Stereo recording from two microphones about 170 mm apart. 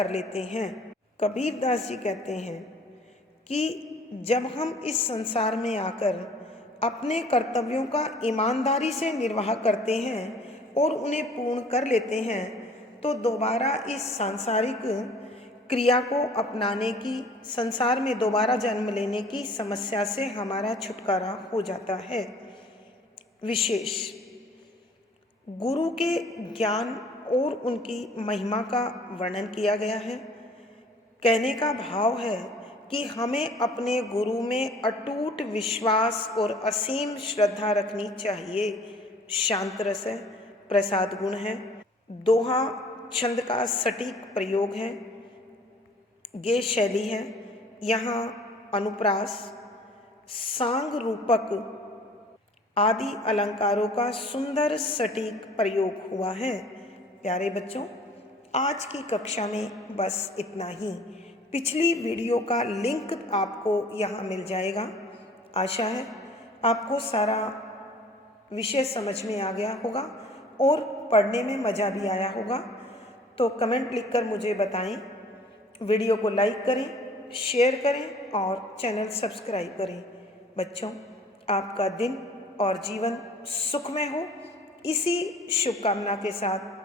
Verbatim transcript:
कर लेते हैं। कबीर दास जी कहते हैं कि जब हम इस संसार में आकर अपने कर्तव्यों का ईमानदारी से निर्वाह करते हैं और उन्हें पूर्ण कर लेते हैं तो दोबारा इस सांसारिक क्रिया को अपनाने की, संसार में दोबारा जन्म लेने की समस्या से हमारा छुटकारा हो जाता है। विशेष गुरु के ज्ञान और उनकी महिमा का वर्णन किया गया है। कहने का भाव है कि हमें अपने गुरु में अटूट विश्वास और असीम श्रद्धा रखनी चाहिए। शांत रस है, प्रसाद गुण है, दोहा छंद का सटीक प्रयोग है, गे शैली है, यहाँ अनुप्रास, सांग रूपक आदि अलंकारों का सुंदर सटीक प्रयोग हुआ है। प्यारे बच्चों, आज की कक्षा में बस इतना ही। पिछली वीडियो का लिंक आपको यहाँ मिल जाएगा। आशा है आपको सारा विषय समझ में आ गया होगा और पढ़ने में मज़ा भी आया होगा। तो कमेंट लिखकर मुझे बताएं, वीडियो को लाइक करें, शेयर करें और चैनल सब्सक्राइब करें। बच्चों, आपका दिन और जीवन सुखमय हो, इसी शुभकामना के साथ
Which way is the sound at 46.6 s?
35° left (ahead or behind).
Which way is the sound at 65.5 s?
35° left (ahead or behind).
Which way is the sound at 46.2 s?
30° left (ahead or behind).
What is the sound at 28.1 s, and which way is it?
A man's voice, 30° left (ahead or behind).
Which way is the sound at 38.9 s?
30° left (ahead or behind).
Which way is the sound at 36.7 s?
30° left (ahead or behind).